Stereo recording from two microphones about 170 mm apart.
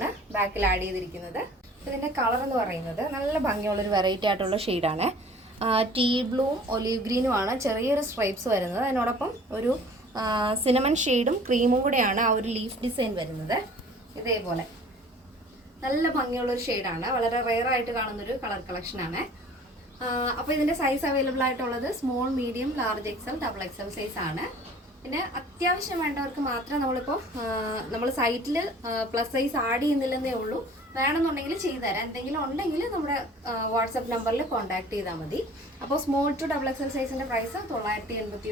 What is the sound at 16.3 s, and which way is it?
A woman's voice, 20° right (ahead or behind).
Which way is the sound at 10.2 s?
25° right (ahead or behind).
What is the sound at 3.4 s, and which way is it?
A woman's voice, 15° right (ahead or behind).